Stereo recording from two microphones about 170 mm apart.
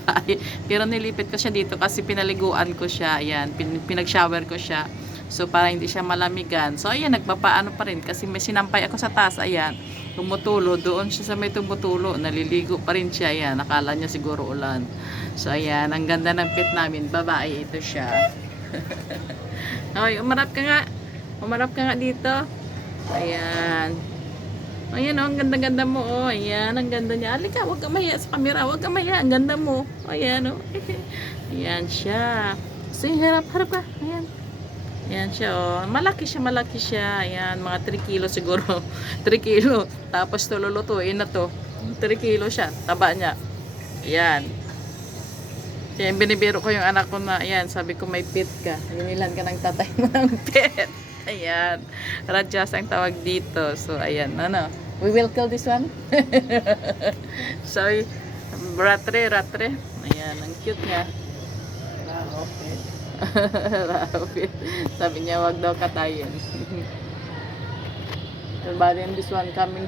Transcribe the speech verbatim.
Pero nilipat ko siya dito kasi pinaliguan ko siya. Ayan, pin pinag-shower ko siya. So, para hindi siya malamigan. So, ayan, nagpapaano pa rin. Kasi may sinampay ako sa taas. Ayan, tumutulo. Doon siya sa may tumutulo. Naliligo pa rin siya. Ayan, nakala niya siguro ulan. So, ayan, ang ganda ng pet namin. Babae, ito siya. Okay, umarap ka nga. Umarap ka nga dito. Ayan. Ayan, oh, ang ganda-ganda mo. Oh. Ayan, ang ganda niya. Alika, huwag ka mahiya sa camera. Huwag ka mahiya. Ang ganda mo. Ayan, oh. Ayan siya. So, harap, harap ka. Ayan. Ayan siya, oh. Malaki siya, malaki siya. Ayan, mga three kilo siguro. three kilo. Tapos, tululutuin na to. three kilo siya. Taba niya. Ayan. Kaya binibiro ko yung anak ko na, ayan, sabi ko may pet ka. Hinilan ka ng tatay mo ng pet. Ayan. Rajas ang tawag dito. So, ayan. Ano? We will kill this one. Sorry. Ratre, ratre. Ayan. Ang cute niya. Raopet. Raopet. Sabi niya, wag daw katayin. But then this one coming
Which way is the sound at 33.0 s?
20° left (ahead or behind).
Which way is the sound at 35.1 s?
5° left (ahead or behind).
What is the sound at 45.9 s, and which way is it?
A woman's voice, centre (ahead or behind).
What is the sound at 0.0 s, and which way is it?
A woman's voice, 5° left (ahead or behind).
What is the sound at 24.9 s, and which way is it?
Speech, centre (ahead or behind).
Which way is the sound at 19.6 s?
5° left (ahead or behind).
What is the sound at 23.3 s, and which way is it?
Vehicle, 5° left (ahead or behind).